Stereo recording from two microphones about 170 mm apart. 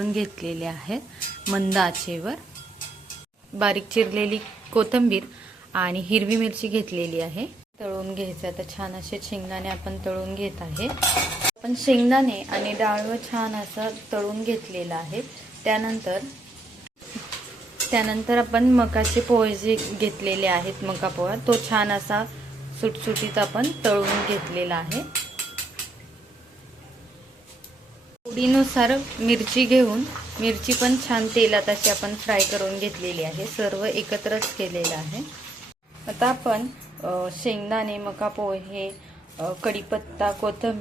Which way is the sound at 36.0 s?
5° right (ahead or behind).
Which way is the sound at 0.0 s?
Centre (ahead or behind).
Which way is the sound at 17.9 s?
10° right (ahead or behind).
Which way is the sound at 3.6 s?
5° right (ahead or behind).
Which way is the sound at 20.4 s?
10° right (ahead or behind).